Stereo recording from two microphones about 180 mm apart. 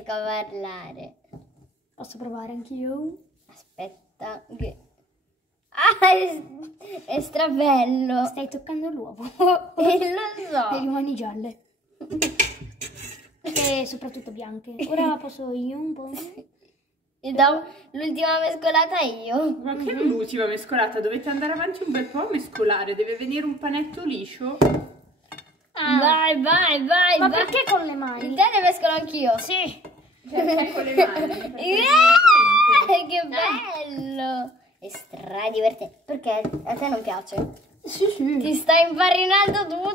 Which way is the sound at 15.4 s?
35° left (ahead or behind).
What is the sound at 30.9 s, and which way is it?
A child's voice, centre (ahead or behind).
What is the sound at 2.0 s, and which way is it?
Speech, 35° left (ahead or behind).